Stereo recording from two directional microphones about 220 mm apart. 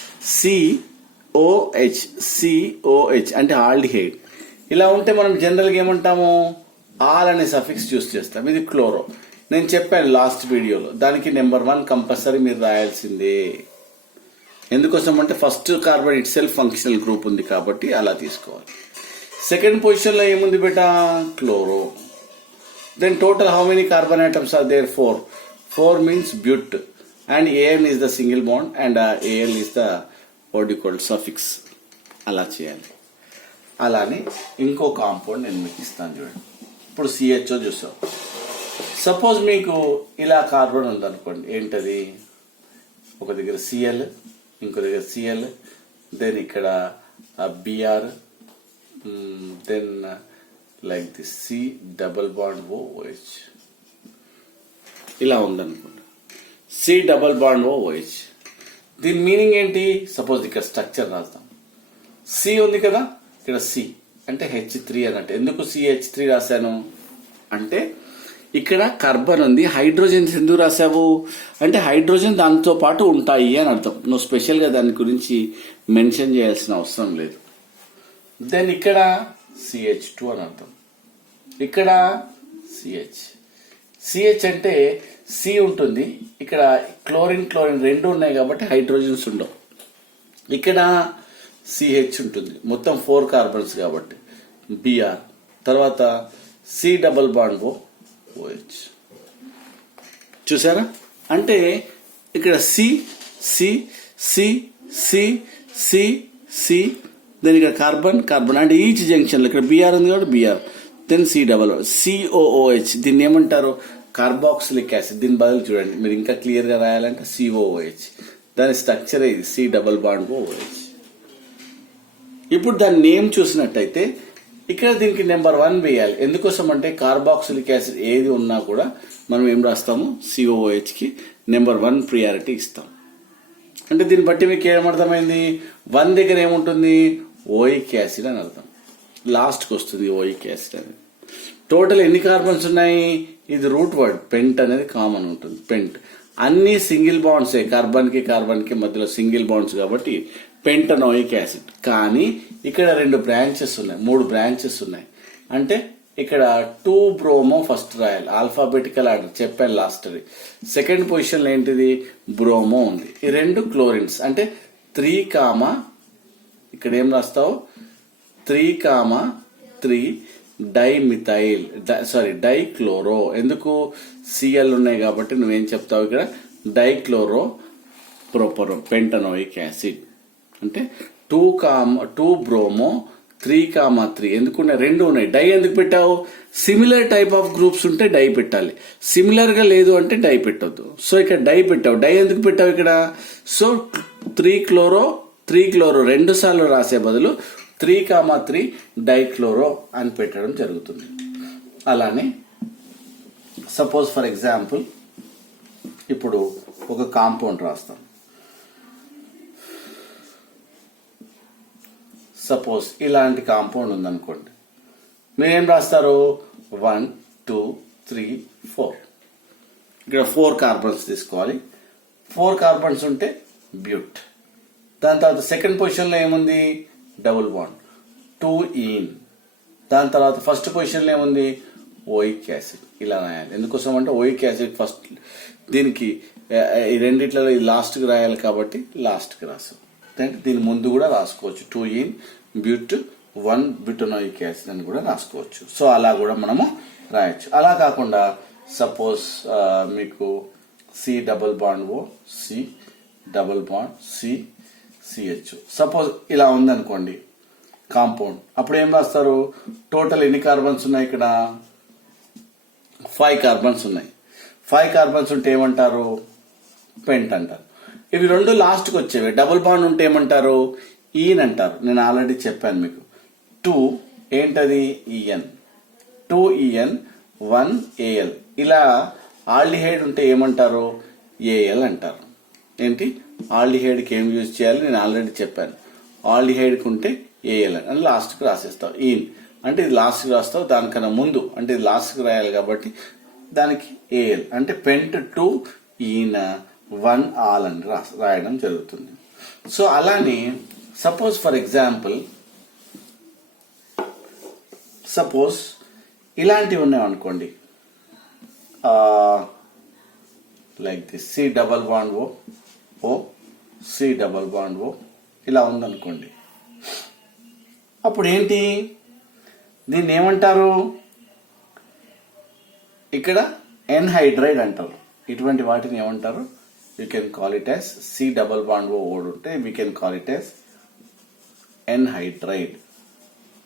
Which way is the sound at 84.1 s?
45° right (ahead or behind).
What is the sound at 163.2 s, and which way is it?
Speech, 50° right (ahead or behind).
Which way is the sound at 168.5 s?
50° right (ahead or behind).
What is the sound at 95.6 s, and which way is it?
Speech, 50° right (ahead or behind).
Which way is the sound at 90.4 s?
45° right (ahead or behind).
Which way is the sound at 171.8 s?
50° right (ahead or behind).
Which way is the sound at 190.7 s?
45° right (ahead or behind).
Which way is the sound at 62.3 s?
50° right (ahead or behind).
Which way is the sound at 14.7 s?
50° right (ahead or behind).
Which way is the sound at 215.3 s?
45° right (ahead or behind).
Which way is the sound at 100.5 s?
35° right (ahead or behind).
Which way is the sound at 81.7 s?
45° right (ahead or behind).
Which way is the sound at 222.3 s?
45° right (ahead or behind).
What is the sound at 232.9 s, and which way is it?
Speech, 45° right (ahead or behind).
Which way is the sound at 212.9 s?
45° right (ahead or behind).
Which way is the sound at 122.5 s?
30° right (ahead or behind).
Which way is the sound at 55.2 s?
35° right (ahead or behind).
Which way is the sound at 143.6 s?
50° right (ahead or behind).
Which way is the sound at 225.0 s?
45° right (ahead or behind).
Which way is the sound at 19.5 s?
50° right (ahead or behind).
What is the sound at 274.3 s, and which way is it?
Speech, 45° right (ahead or behind).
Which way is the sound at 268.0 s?
45° right (ahead or behind).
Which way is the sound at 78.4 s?
45° right (ahead or behind).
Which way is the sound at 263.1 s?
45° right (ahead or behind).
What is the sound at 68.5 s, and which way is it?
Speech, 45° right (ahead or behind).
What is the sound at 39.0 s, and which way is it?
Speech, 50° right (ahead or behind).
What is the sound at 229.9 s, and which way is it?
Speech, 45° right (ahead or behind).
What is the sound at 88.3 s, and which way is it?
Speech, 45° right (ahead or behind).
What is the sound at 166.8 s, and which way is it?
Speech, 50° right (ahead or behind).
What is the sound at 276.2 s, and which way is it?
Speech, 45° right (ahead or behind).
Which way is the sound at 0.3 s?
40° right (ahead or behind).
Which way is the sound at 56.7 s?
35° right (ahead or behind).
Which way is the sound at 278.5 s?
45° right (ahead or behind).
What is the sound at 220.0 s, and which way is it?
Speech, 40° right (ahead or behind).